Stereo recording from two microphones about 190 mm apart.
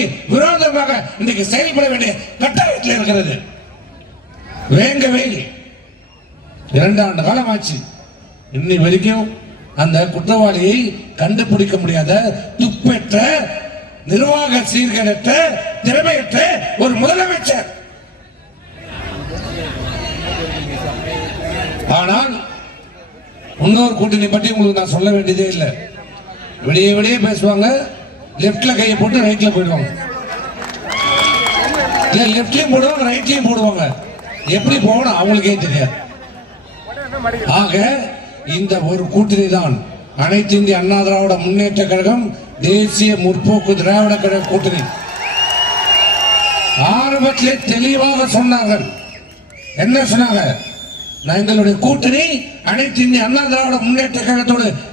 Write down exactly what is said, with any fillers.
விரோதமாக இன்றைக்கு செயல்பட வேண்டிய கட்டாயத்தில் இருக்கிறது. வேங்கவே இரண்டு ஆண்டு காலம் ஆச்சு, இன்னி வரைக்கும் அந்த குற்றவாளியை கண்டுபிடிக்க முடியாத துப்பெற்ற நிர்வாக சீர்கேடற்ற திறமையற்ற ஒரு முதலமைச்சர். ஆனால் இன்னொரு கூட்டணி பற்றி உங்களுக்கு நான் சொல்ல வேண்டியதே இல்லை. விடிய விடிய பேசுவாங்க, லெப்ட்ல கையை போட்டு ரைட்ல போயிடுவாங்க, இல்ல லெப்ட்லயும் போடுவாங்க ரைட்லயும் போடுவாங்க. எப்படி போகணும் அவங்களுக்கே தெரியாது. ஆக இந்த ஒரு கூட்டணி தான் அனைத்து இந்திய அண்ணா திராவிட முன்னேற்ற கழகம், தேசிய முற்போக்கு திராவிட கழக கூட்டணி. ஆரம்பத்திலே தெளிவாக சொன்னார்கள். என்ன சொன்னாங்க? எங்களுடைய கூட்டணி அனைத்து இந்திய அண்ணா திராவிட முன்னேற்ற கழகத்தோடு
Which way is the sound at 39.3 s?
55° left (ahead or behind).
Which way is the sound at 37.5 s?
55° left (ahead or behind).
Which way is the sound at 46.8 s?
55° left (ahead or behind).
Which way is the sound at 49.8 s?
50° left (ahead or behind).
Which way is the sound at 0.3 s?
50° left (ahead or behind).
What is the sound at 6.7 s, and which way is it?
A man's voice, 50° left (ahead or behind).